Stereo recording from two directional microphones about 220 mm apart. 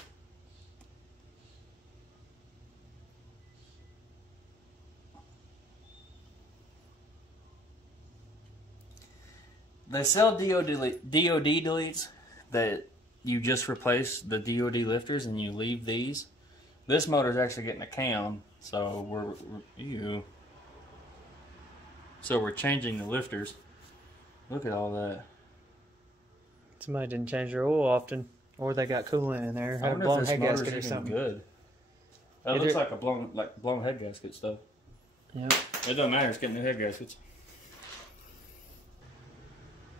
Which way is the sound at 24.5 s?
10° left (ahead or behind).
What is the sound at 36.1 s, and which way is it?
Speech, 40° left (ahead or behind).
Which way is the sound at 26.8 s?
5° right (ahead or behind).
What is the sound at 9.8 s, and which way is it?
Speech, 15° left (ahead or behind).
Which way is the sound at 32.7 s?
15° left (ahead or behind).